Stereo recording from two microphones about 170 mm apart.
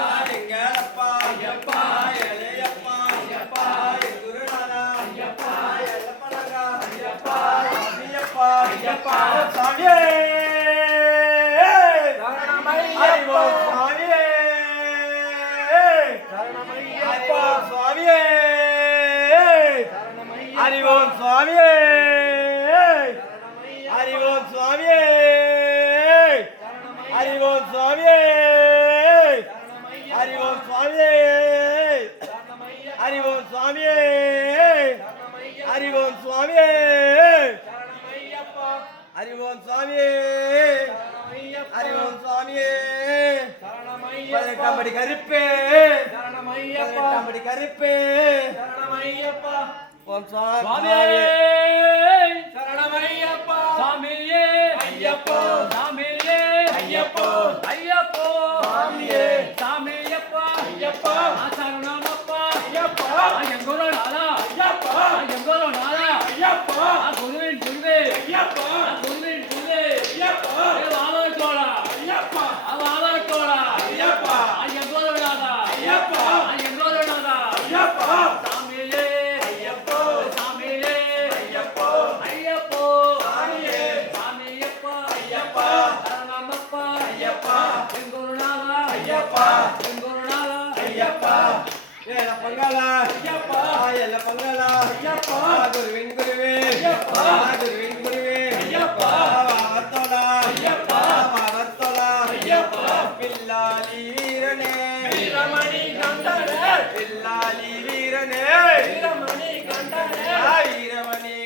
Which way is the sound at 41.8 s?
90° left.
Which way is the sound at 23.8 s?
45° left (ahead or behind).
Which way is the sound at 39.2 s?
65° left (ahead or behind).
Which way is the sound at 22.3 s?
30° left (ahead or behind).